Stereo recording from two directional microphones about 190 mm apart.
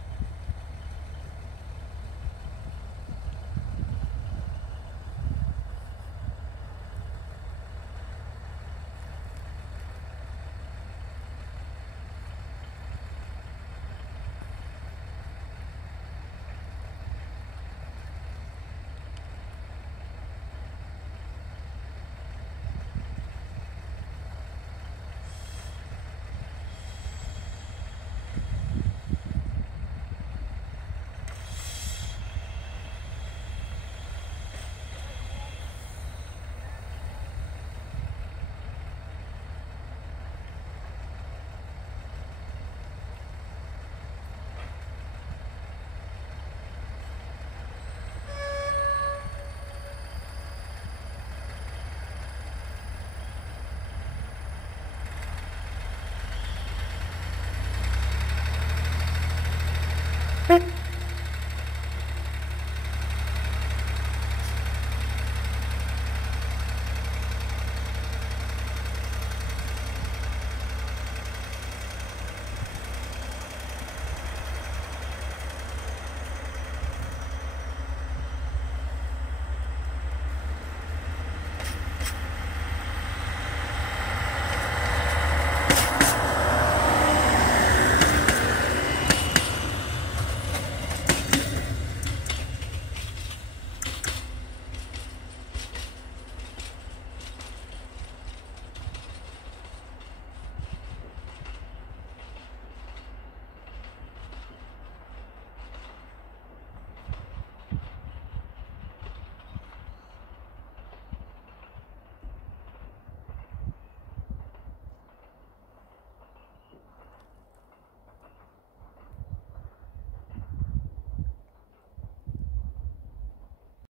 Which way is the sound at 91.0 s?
55° left (ahead or behind).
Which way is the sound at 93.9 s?
25° left (ahead or behind).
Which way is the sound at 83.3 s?
Centre (ahead or behind).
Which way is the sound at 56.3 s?
Centre (ahead or behind).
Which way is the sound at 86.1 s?
20° left (ahead or behind).